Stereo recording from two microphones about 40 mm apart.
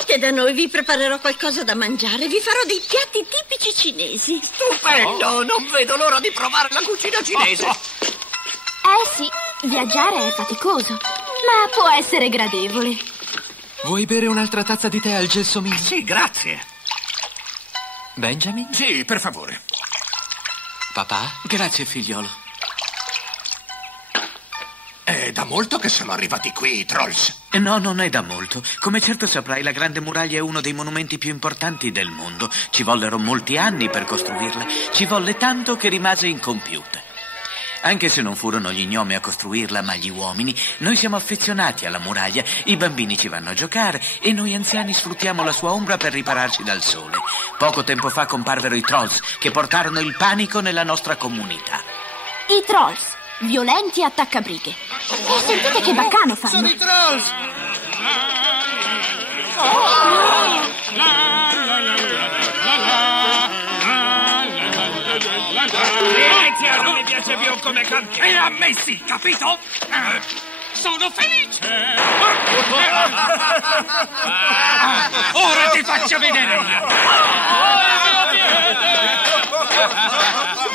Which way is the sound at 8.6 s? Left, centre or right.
Left.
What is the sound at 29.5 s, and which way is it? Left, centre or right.
Speech, left.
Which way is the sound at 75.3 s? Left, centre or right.
Centre.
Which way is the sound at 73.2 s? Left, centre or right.
Left.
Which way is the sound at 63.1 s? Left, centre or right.
Left.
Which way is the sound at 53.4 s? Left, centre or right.
Left.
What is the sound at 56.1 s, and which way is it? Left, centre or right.
Speech, left.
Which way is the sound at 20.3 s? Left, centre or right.
Left.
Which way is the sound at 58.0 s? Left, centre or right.
Left.